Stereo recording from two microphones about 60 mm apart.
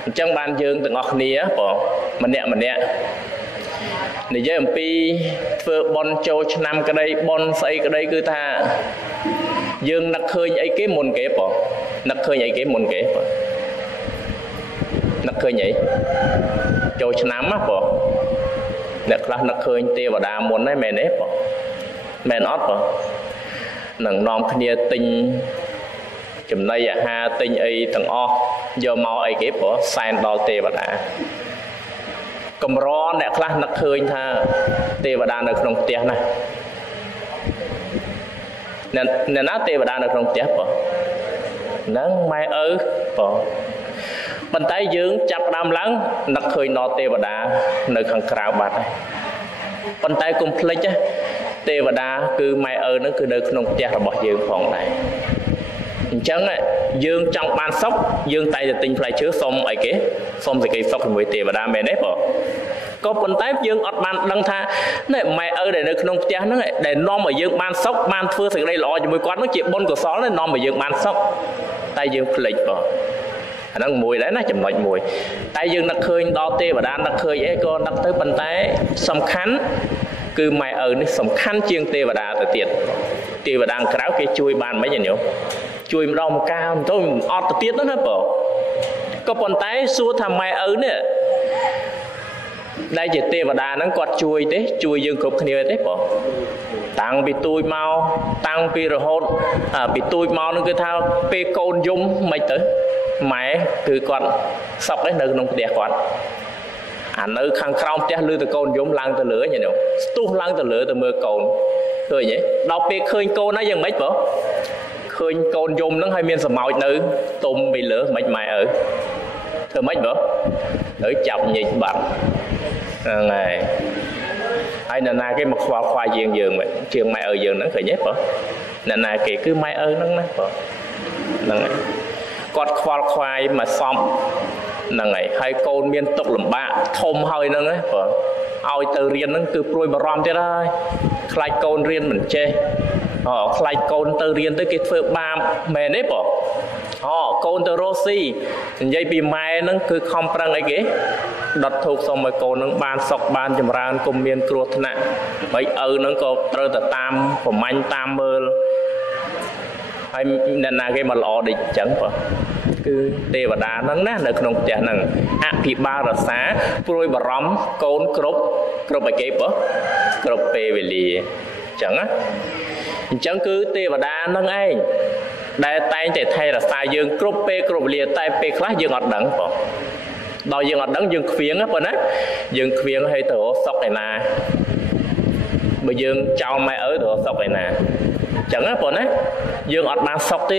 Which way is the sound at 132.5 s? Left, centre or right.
Centre.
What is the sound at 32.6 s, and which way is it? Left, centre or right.
A man's voice, centre.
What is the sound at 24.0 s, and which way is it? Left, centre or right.
A man's voice, centre.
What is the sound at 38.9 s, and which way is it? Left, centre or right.
A man's voice, centre.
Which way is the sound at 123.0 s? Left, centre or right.
Centre.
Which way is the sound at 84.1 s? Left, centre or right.
Centre.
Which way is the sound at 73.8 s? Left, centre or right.
Centre.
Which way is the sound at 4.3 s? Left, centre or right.
Centre.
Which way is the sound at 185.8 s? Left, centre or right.
Centre.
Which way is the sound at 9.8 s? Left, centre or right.
Centre.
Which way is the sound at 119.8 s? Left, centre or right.
Centre.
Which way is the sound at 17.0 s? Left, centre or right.
Centre.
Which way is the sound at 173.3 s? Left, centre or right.
Centre.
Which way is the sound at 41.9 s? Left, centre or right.
Centre.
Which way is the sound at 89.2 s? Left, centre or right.
Centre.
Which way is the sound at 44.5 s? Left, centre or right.
Centre.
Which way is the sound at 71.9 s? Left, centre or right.
Centre.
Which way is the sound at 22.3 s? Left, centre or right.
Centre.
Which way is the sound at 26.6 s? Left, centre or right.
Centre.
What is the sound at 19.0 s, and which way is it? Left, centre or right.
A man's voice, centre.